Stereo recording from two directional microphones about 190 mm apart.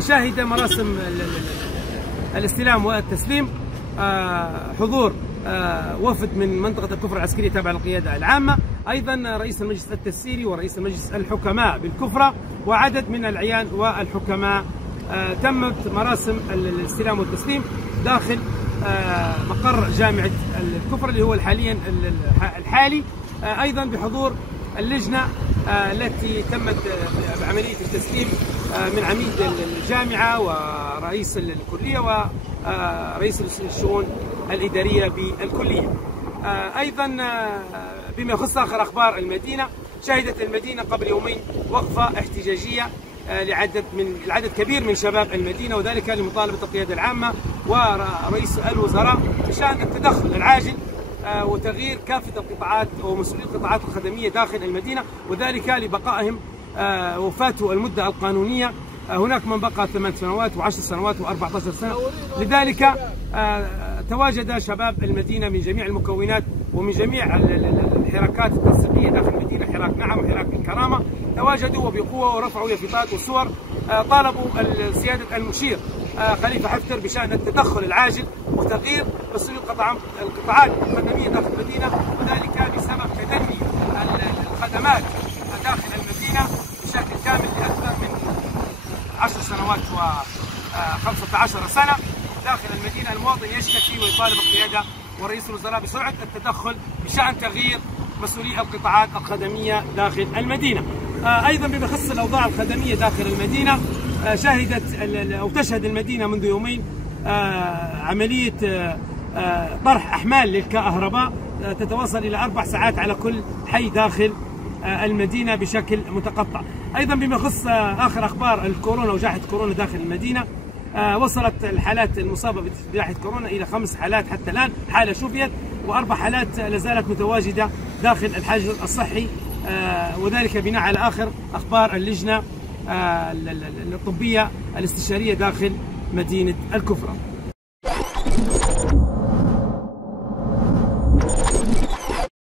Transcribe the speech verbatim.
شاهد مراسم الاستلام والتسليم حضور وفد من منطقة الكفر العسكرية تابعة للقيادة العامة، أيضا رئيس المجلس التسييري ورئيس المجلس الحكماء بالكفرة وعدد من الأعيان والحكماء. تمت مراسم الاستلام والتسليم داخل مقر جامعة الكفرة اللي هو حاليا الحالي، أيضا بحضور اللجنة التي تمت بعملية التسليم من عميد الجامعة ورئيس الكلية ورئيس الشؤون الإدارية بالكلية. أيضا بما يخص آخر أخبار المدينة، شهدت المدينة قبل يومين وقفة احتجاجية لعدد من العدد كبير من شباب المدينة، وذلك لمطالبة القيادة العامة ورئيس الوزراء بشأن التدخل العاجل وتغيير كافة القطاعات ومسؤولي القطاعات الخدمية داخل المدينة، وذلك لبقائهم وفاته المدة القانونية. هناك من بقى ثمان سنوات وعشر سنوات وأربعة عشر سنة. لذلك تواجد شباب المدينة من جميع المكونات ومن جميع الحراكات التنسيقية داخل المدينة، حراك نعم وحراك الكرامة، تواجدوا وبقوة ورفعوا يافطات وصور طالبوا سيادة المشير خليفة حفتر بشأن التدخل العاجل وتغيير مسؤولي القطاعات الخدمية داخل المدينة، وذلك بسبب تدني الخدمات داخل المدينة بشكل كامل لأكثر من عشر سنوات وخمسة عشر سنة داخل المدينة. المواطن يشتكي ويطالب القيادة ورئيس الوزراء بسرعة التدخل بشأن تغيير مسؤولي القطاعات الخدمية داخل المدينة. أيضا بما يخص الأوضاع الخدمية داخل المدينة، شهدت أو تشهد المدينة منذ يومين عملية طرح أحمال للكهرباء تتوصل إلى أربع ساعات على كل حي داخل المدينة بشكل متقطع. أيضا بما يخص آخر أخبار الكورونا وجائحة كورونا داخل المدينة، وصلت الحالات المصابة بجائحة كورونا إلى خمس حالات حتى الآن، حالة شفيت وأربع حالات لازالت متواجدة داخل الحجر الصحي، وذلك بناء على آخر أخبار اللجنة الطبية الاستشارية داخل مدينة الكفرة.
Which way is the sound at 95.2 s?
10° left (ahead or behind).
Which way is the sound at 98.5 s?
10° right (ahead or behind).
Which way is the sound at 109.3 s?
5° left (ahead or behind).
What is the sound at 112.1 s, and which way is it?
Speech, centre (ahead or behind).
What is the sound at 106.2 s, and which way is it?
Speech, 10° left (ahead or behind).